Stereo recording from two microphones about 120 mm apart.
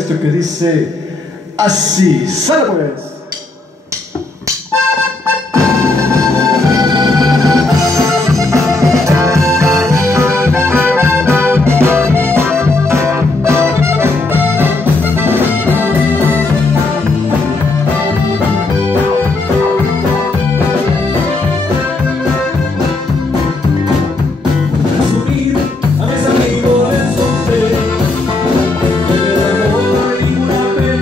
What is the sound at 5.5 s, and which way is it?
Music, 25° right (ahead or behind).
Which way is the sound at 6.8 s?
35° right (ahead or behind).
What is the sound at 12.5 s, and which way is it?
Music, 20° right (ahead or behind).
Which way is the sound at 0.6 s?
35° right (ahead or behind).